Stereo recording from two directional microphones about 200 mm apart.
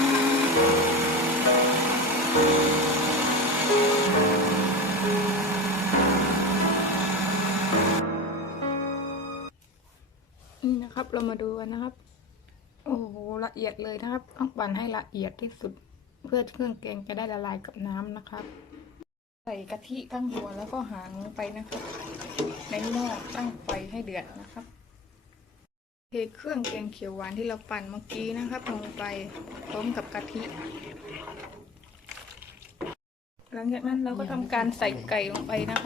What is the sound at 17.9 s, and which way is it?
Music, 20° left (ahead or behind).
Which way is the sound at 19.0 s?
Centre (ahead or behind).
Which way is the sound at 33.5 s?
Centre (ahead or behind).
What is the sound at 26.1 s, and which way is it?
Speech, centre (ahead or behind).